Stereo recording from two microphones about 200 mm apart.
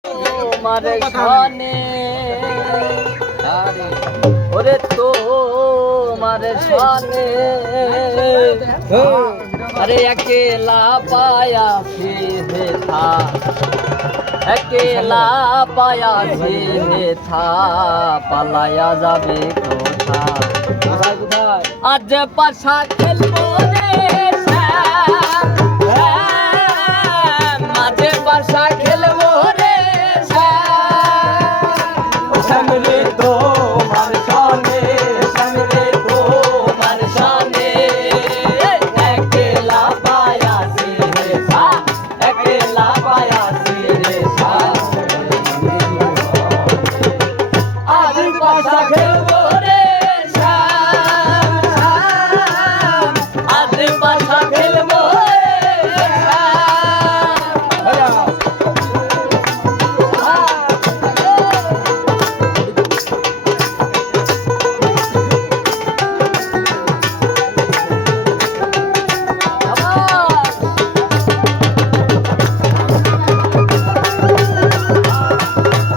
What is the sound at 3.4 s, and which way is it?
Music, 55° right (ahead or behind).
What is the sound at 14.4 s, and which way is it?
Music, centre (ahead or behind).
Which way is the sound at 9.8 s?
40° left (ahead or behind).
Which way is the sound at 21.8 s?
10° left (ahead or behind).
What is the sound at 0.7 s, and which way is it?
Music, 10° left (ahead or behind).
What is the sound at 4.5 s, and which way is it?
Music, 10° right (ahead or behind).